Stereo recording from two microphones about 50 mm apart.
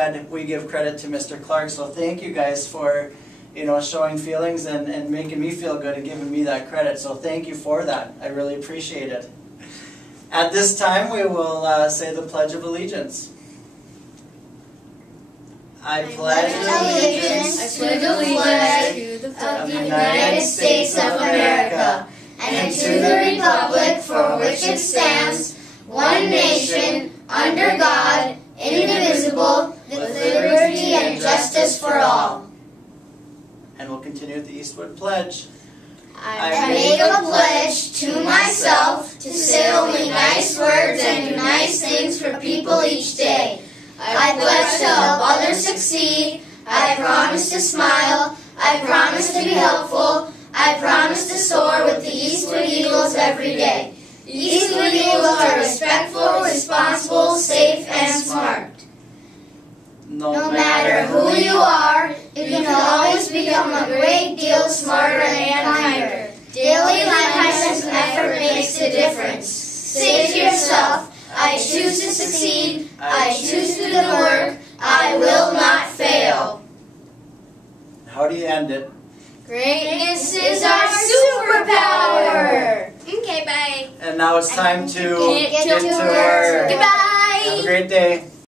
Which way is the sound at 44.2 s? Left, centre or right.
Centre.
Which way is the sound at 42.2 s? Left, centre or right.
Centre.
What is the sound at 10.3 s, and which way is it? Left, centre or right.
A child's voice, centre.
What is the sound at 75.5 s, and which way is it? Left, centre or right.
Child singing, centre.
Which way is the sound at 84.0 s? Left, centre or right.
Centre.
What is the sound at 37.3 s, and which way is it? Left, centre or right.
Child singing, centre.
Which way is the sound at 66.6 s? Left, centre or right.
Centre.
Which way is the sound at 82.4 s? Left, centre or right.
Centre.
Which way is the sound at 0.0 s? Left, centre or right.
Centre.